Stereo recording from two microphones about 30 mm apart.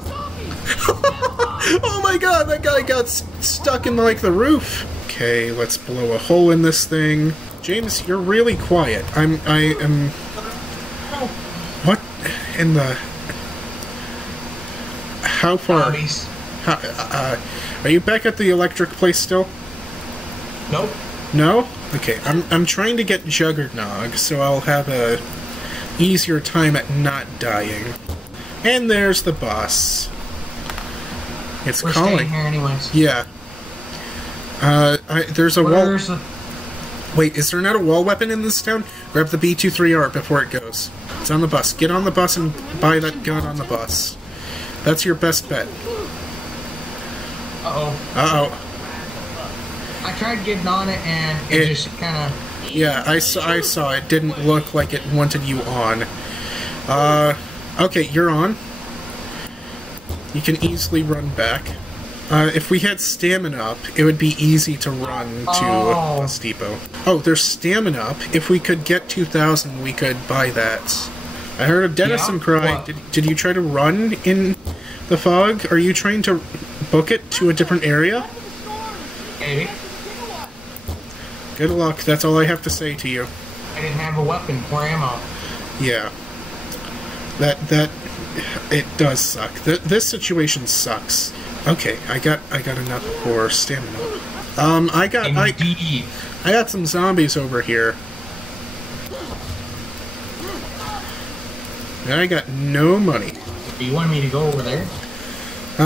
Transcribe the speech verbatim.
Oh my god, that guy got st stuck in, like, the roof. Okay, let's blow a hole in this thing. James, you're really quiet. I'm... I am... What in the... How far... How, uh, are you back at the electric place still? Nope. No? Okay, I'm, I'm trying to get Juggernog, so I'll have a easier time at not dying. And there's the boss. It's We're calling. We're staying here anyways. Yeah. Uh, I, there's a Where's wall... The... Wait, is there not a wall weapon in this town? Grab the B twenty-three R before it goes. It's on the bus. Get on the bus and buy that gun on the bus. That's your best bet. Uh-oh. Uh-oh. I tried getting on it and it, it just kind of... Yeah, I saw, I saw it. Didn't look like it wanted you on. Uh, okay, you're on. You can easily run back. Uh, if we had stamina up, it would be easy to run to oh. Bus Depot. Oh, there's stamina up. If we could get two thousand, we could buy that. I heard a Denison yeah? cry. Did, did you try to run in the fog? Are you trying to book it to a different area? Maybe. Good luck. That's all I have to say to you. I didn't have a weapon or ammo. Yeah. That, that, it does suck. Th this situation sucks. Okay, I got, I got enough for stamina. Um, I got, I, I got some zombies over here. And I got no money. Do you want me to go over there?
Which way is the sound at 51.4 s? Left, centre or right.
Centre.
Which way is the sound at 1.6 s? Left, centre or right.
Centre.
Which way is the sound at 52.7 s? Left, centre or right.
Centre.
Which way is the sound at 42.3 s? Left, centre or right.
Centre.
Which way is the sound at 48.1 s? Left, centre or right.
Centre.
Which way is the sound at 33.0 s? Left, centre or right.
Centre.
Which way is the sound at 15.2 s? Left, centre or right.
Centre.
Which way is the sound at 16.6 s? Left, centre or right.
Centre.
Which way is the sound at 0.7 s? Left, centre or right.
Left.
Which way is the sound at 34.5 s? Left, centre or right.
Centre.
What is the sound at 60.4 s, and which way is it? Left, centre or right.
Speech, centre.